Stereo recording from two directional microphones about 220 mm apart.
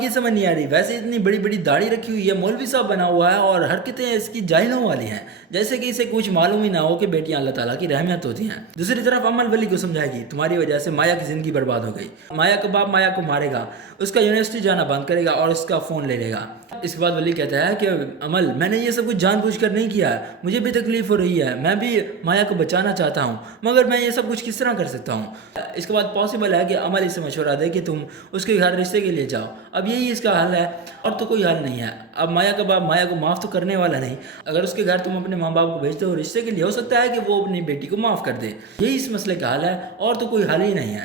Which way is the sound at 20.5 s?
50° right (ahead or behind).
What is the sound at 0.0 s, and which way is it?
A man's voice, 50° right (ahead or behind).